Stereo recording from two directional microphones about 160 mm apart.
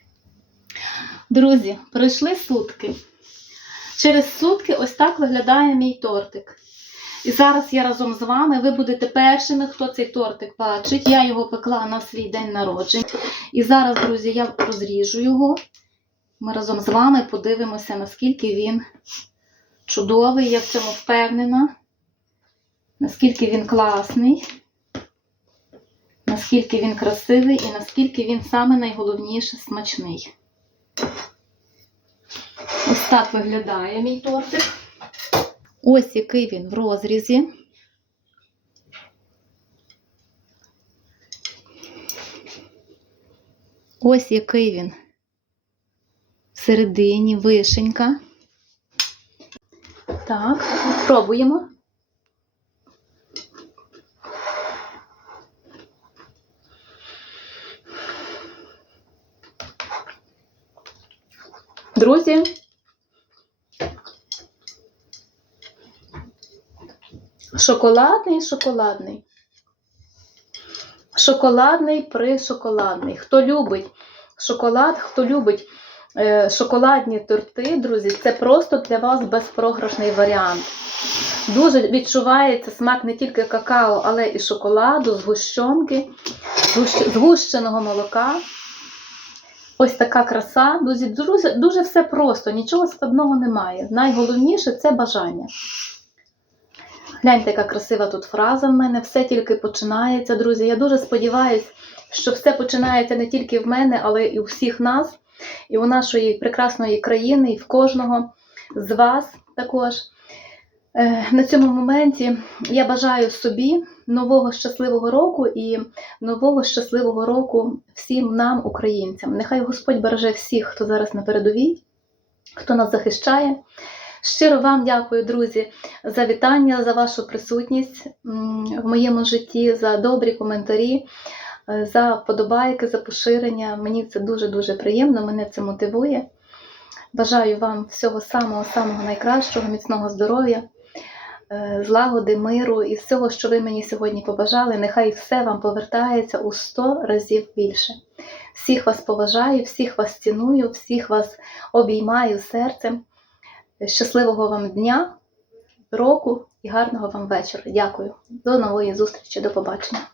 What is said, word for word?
Друзі, пройшли сутки. Через сутки ось так виглядає мій тортик. І зараз я разом з вами, ви будете першими, хто цей тортик бачить. Я його пекла на свій день народження. І зараз, друзі, я розріжу його. Ми разом з вами подивимося, наскільки він чудовий. Я в цьому впевнена. Наскільки він класний. Наскільки він красивий і наскільки він саме найголовніше смачний. Ось так виглядає мій тортик. Ось який він в розрізі. Ось який він всередині, вишенька. Так, пробуємо. Друзі, шоколадний, шоколадний. Шоколадний пришоколадний. Хто любить шоколад, хто любить е, шоколадні торти, друзі, це просто для вас безпрограшний варіант. Дуже відчувається смак не тільки какао, але і шоколаду, згущенки, згущеного молока. Ось така краса. Друзі, дуже, дуже все просто, нічого складного немає. Найголовніше – це бажання. Гляньте, яка красива тут фраза в мене. Все тільки починається, друзі. Я дуже сподіваюся, що все починається не тільки в мене, але і у всіх нас, і у нашої прекрасної країни, і в кожного з вас також. На цьому моменті я бажаю собі нового щасливого року і нового щасливого року всім нам, українцям. Нехай Господь береже всіх, хто зараз на передовій, хто нас захищає. Щиро вам дякую, друзі, за вітання, за вашу присутність в моєму житті, за добрі коментарі, за вподобайки, за поширення. Мені це дуже-дуже приємно, мене це мотивує. Бажаю вам всього самого-самого найкращого, міцного здоров'я, злагоди, миру і всього, що ви мені сьогодні побажали. Нехай все вам повертається у сто разів більше. Всіх вас поважаю, всіх вас ціную, всіх вас обіймаю серцем. Щасливого вам дня, року і гарного вам вечора. Дякую. До нової зустрічі. До побачення.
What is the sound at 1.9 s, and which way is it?
Speech, 20° right (ahead or behind).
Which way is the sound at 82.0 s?
10° left (ahead or behind).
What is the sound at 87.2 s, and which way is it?
Speech, 15° left (ahead or behind).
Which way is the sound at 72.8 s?
15° left (ahead or behind).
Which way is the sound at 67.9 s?
50° left (ahead or behind).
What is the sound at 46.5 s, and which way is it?
Speech, 50° right (ahead or behind).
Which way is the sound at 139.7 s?
10° left (ahead or behind).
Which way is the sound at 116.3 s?
10° left (ahead or behind).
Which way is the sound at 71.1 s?
20° left (ahead or behind).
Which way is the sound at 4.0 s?
20° right (ahead or behind).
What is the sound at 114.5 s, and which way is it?
Speech, 10° left (ahead or behind).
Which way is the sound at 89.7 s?
15° left (ahead or behind).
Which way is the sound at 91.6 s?
20° left (ahead or behind).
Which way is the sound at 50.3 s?
10° left (ahead or behind).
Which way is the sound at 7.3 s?
15° right (ahead or behind).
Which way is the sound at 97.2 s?
15° left (ahead or behind).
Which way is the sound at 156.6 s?
10° left (ahead or behind).